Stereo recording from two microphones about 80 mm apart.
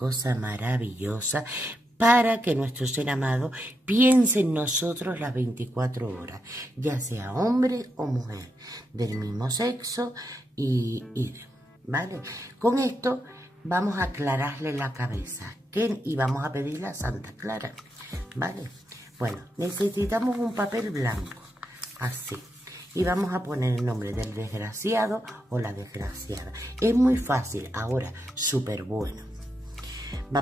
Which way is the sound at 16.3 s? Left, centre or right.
Right.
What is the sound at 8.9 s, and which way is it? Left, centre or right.
Speech, right.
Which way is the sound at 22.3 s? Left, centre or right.
Right.